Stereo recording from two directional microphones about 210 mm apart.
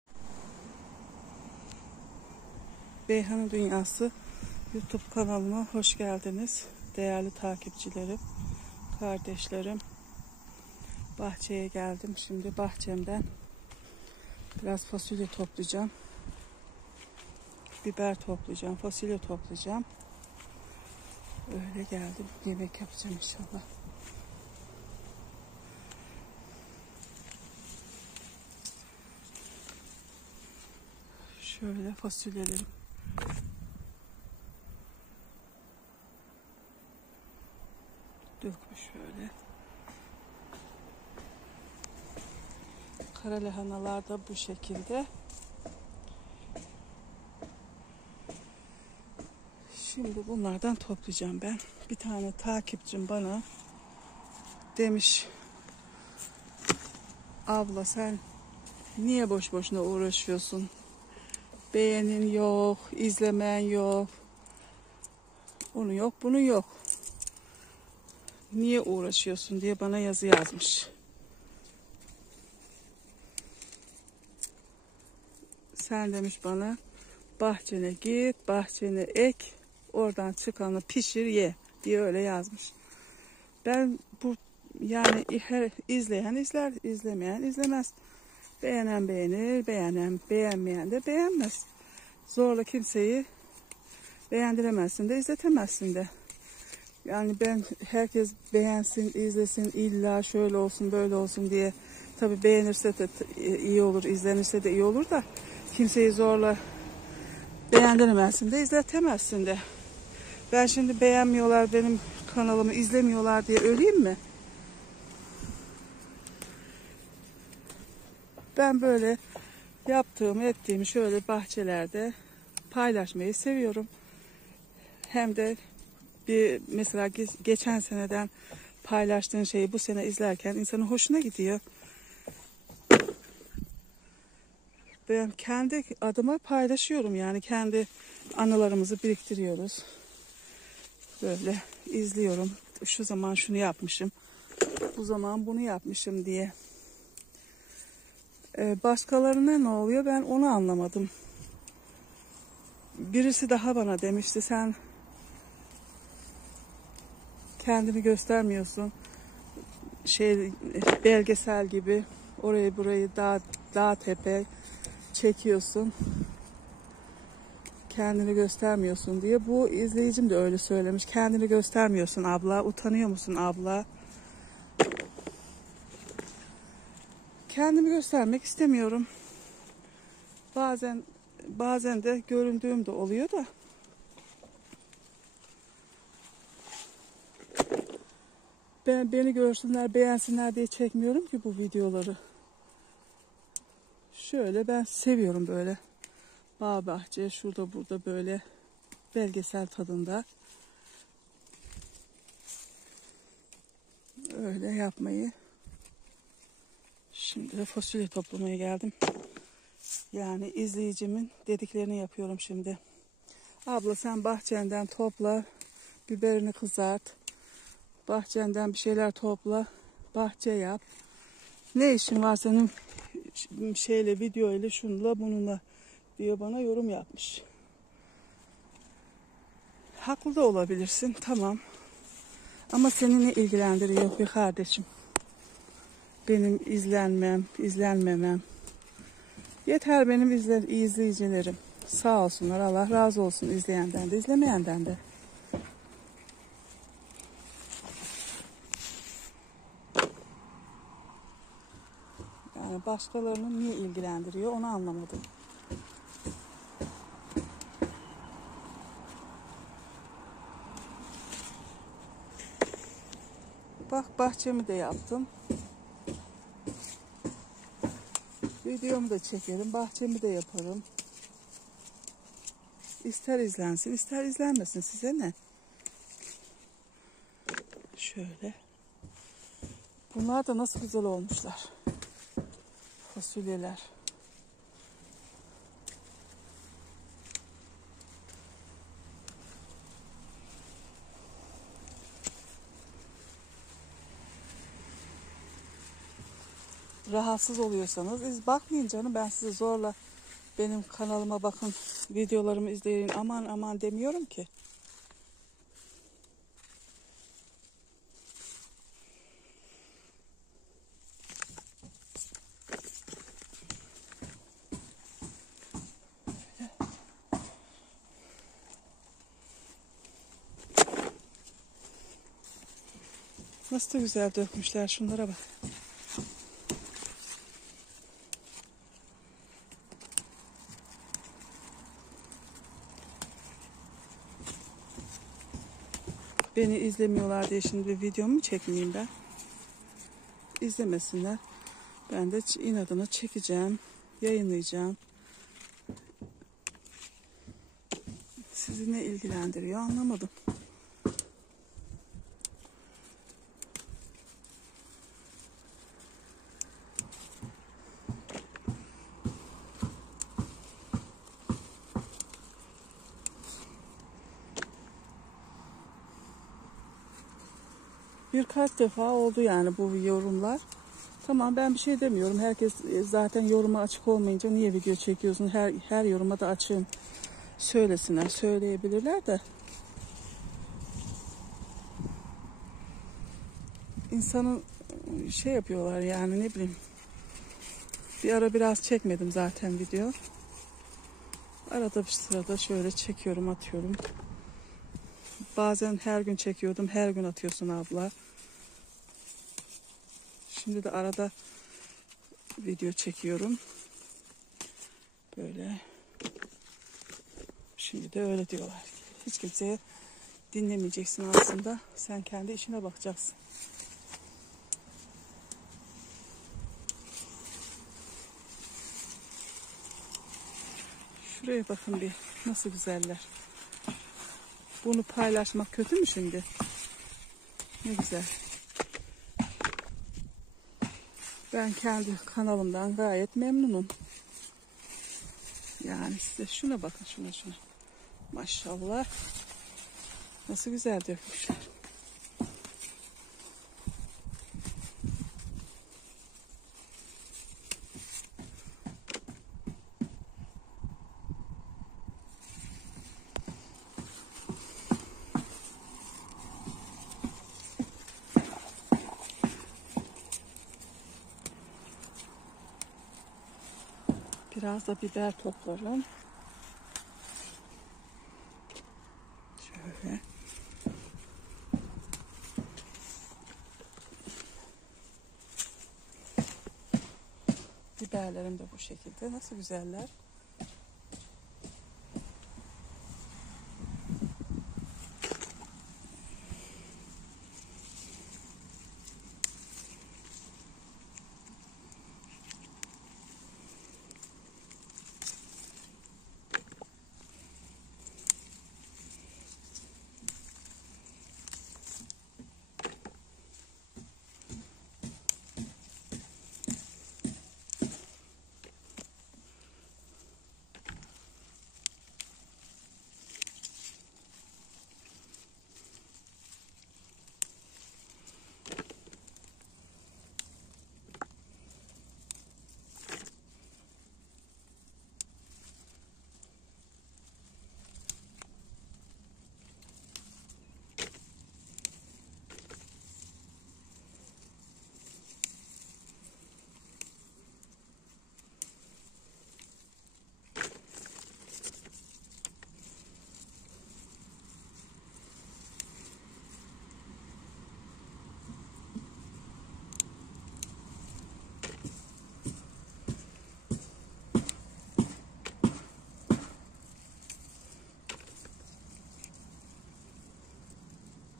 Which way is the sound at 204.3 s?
15° right (ahead or behind).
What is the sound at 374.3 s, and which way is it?
Speech, 25° right (ahead or behind).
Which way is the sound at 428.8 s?
Centre (ahead or behind).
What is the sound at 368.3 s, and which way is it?
Speech, 30° right (ahead or behind).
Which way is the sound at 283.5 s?
15° left (ahead or behind).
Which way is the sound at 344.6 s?
20° right (ahead or behind).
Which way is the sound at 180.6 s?
20° right (ahead or behind).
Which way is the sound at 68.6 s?
5° left (ahead or behind).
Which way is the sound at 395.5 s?
Centre (ahead or behind).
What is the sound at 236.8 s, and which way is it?
Speech, 15° right (ahead or behind).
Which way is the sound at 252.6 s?
25° left (ahead or behind).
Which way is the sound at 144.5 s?
5° left (ahead or behind).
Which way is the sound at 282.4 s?
40° right (ahead or behind).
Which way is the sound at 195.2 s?
10° right (ahead or behind).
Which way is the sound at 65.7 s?
Centre (ahead or behind).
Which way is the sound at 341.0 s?
20° right (ahead or behind).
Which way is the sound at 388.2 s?
Centre (ahead or behind).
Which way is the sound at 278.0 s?
Centre (ahead or behind).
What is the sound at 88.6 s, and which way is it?
Speech, 10° right (ahead or behind).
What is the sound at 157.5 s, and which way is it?
Speech, 10° right (ahead or behind).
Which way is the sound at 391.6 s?
Centre (ahead or behind).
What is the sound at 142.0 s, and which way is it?
Speech, 15° right (ahead or behind).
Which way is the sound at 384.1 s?
5° right (ahead or behind).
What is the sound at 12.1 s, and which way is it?
Speech, 15° right (ahead or behind).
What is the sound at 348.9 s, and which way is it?
Speech, 5° right (ahead or behind).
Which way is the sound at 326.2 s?
25° right (ahead or behind).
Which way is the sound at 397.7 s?
Centre (ahead or behind).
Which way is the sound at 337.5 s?
Centre (ahead or behind).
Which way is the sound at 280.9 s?
15° left (ahead or behind).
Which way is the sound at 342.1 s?
5° right (ahead or behind).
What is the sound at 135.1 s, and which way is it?
Speech, 5° right (ahead or behind).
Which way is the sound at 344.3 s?
10° right (ahead or behind).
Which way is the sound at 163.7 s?
15° right (ahead or behind).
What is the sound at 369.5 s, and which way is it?
Speech, 20° right (ahead or behind).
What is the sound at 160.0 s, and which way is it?
Speech, 5° right (ahead or behind).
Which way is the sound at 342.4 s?
20° right (ahead or behind).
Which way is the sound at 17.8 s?
5° right (ahead or behind).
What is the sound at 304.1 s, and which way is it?
Speech, 5° left (ahead or behind).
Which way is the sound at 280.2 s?
15° left (ahead or behind).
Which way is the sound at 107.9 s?
25° right (ahead or behind).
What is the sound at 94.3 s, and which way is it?
Speech, 10° right (ahead or behind).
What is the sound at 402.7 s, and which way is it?
Speech, 5° right (ahead or behind).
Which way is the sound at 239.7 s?
15° right (ahead or behind).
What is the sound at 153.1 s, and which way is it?
Speech, centre (ahead or behind).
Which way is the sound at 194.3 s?
30° right (ahead or behind).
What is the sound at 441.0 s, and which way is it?
Speech, centre (ahead or behind).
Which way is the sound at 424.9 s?
10° right (ahead or behind).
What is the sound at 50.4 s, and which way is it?
Speech, 5° left (ahead or behind).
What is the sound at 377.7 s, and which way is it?
Speech, 15° right (ahead or behind).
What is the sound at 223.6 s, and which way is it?
Speech, 5° left (ahead or behind).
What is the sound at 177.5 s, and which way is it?
Speech, 20° right (ahead or behind).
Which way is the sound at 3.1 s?
10° right (ahead or behind).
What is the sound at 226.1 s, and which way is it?
Speech, 25° left (ahead or behind).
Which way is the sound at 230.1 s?
10° right (ahead or behind).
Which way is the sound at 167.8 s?
20° right (ahead or behind).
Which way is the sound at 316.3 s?
Centre (ahead or behind).